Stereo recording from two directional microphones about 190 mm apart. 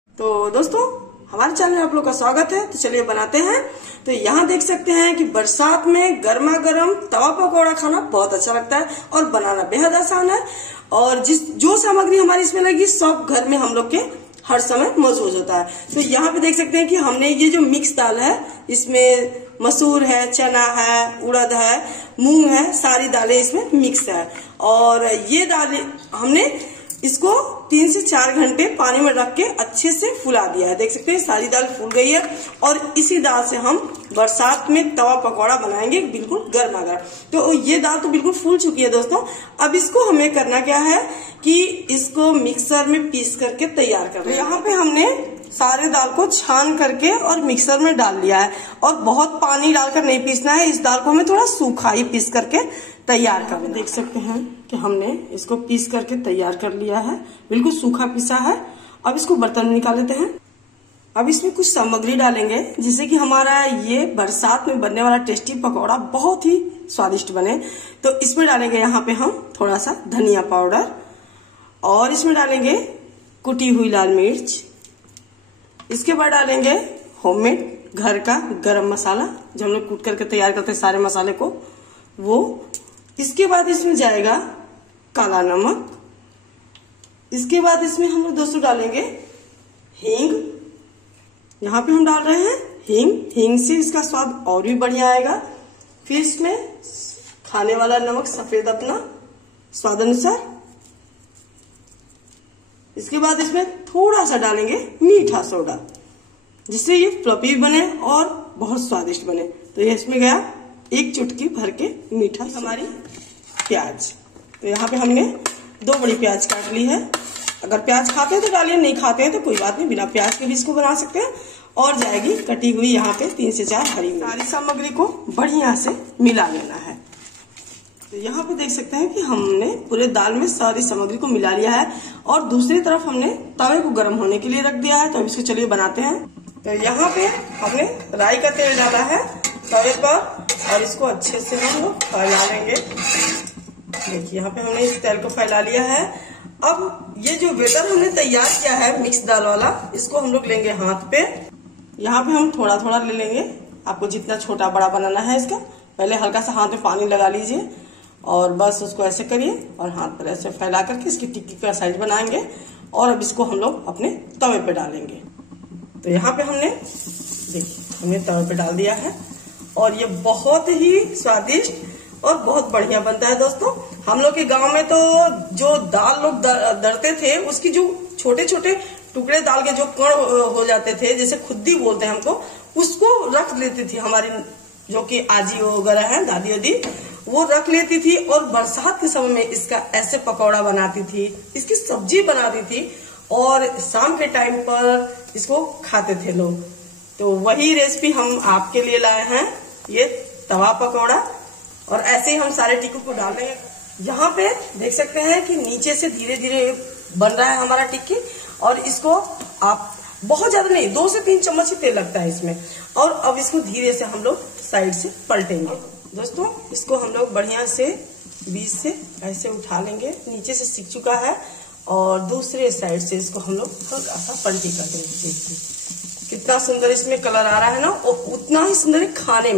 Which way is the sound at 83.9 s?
35° left (ahead or behind).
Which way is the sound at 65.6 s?
30° left (ahead or behind).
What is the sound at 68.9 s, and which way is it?
Speech, 30° left (ahead or behind).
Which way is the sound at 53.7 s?
35° left (ahead or behind).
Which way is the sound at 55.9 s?
35° left (ahead or behind).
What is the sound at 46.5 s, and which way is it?
A woman's voice, 25° left (ahead or behind).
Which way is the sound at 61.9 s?
30° left (ahead or behind).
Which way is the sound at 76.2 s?
25° left (ahead or behind).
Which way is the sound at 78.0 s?
35° left (ahead or behind).